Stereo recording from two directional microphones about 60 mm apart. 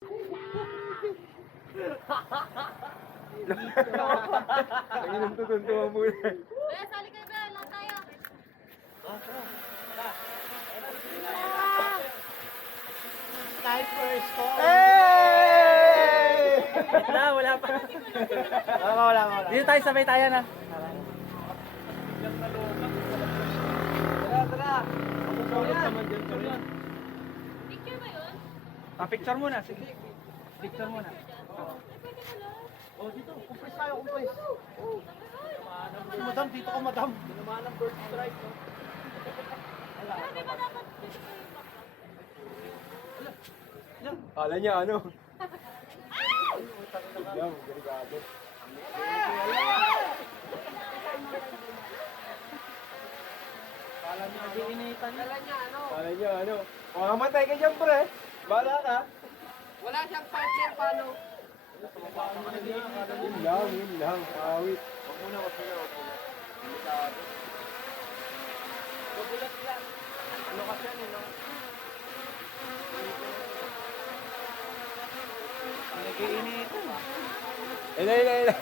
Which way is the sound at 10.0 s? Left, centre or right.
Centre.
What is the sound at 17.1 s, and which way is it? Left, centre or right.
Speech, right.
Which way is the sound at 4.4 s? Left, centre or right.
Left.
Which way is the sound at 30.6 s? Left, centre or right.
Left.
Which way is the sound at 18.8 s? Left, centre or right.
Left.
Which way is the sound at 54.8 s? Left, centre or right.
Centre.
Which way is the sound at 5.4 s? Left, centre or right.
Left.